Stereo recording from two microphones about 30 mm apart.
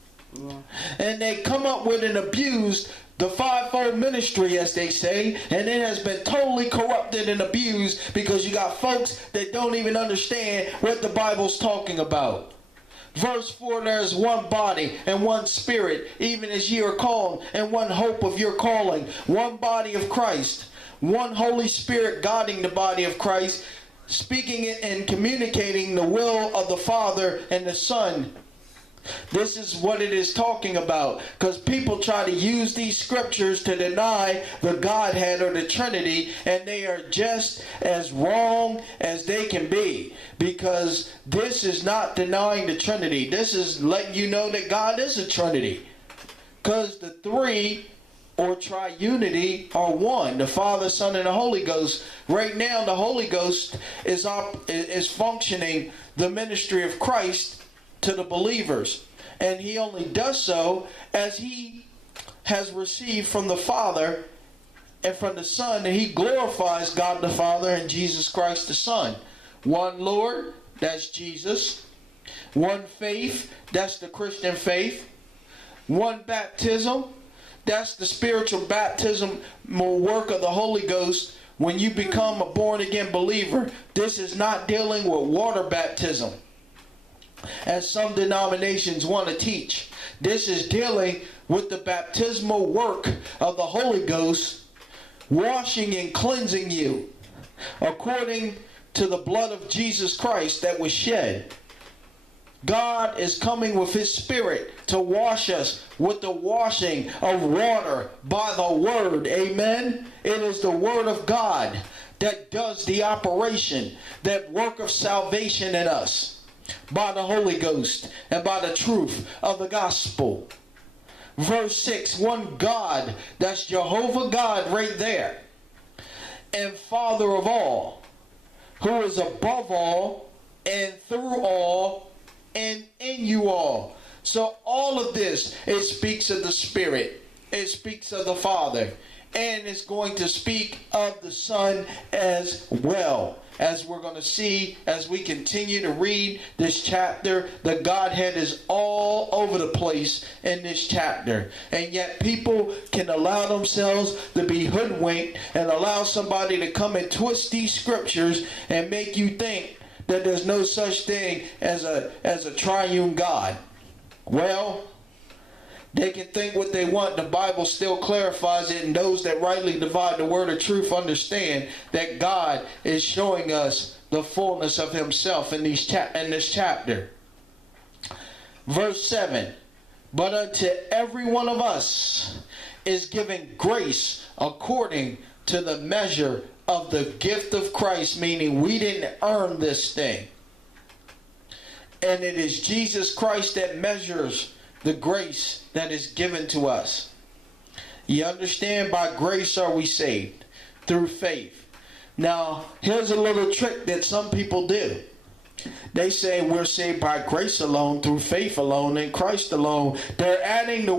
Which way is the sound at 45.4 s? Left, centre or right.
Right.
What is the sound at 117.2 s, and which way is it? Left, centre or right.
Speech, right.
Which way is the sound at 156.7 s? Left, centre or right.
Right.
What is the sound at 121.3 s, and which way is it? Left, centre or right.
Speech, right.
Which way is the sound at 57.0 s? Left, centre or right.
Right.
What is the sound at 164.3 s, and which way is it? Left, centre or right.
Speech, right.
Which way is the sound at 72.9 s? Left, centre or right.
Right.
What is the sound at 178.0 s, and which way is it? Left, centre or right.
Speech, right.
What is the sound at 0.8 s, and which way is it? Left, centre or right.
Speech, right.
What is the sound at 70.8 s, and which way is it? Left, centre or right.
Speech, right.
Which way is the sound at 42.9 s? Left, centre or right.
Right.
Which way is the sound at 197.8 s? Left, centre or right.
Right.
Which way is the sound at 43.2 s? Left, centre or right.
Right.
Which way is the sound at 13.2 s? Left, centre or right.
Right.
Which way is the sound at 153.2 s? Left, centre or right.
Right.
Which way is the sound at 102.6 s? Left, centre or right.
Right.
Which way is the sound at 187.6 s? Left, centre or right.
Right.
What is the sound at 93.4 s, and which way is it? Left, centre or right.
Speech, right.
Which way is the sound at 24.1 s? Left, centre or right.
Right.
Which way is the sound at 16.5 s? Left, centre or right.
Right.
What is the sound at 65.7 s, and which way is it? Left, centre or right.
Speech, right.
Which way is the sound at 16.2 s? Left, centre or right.
Right.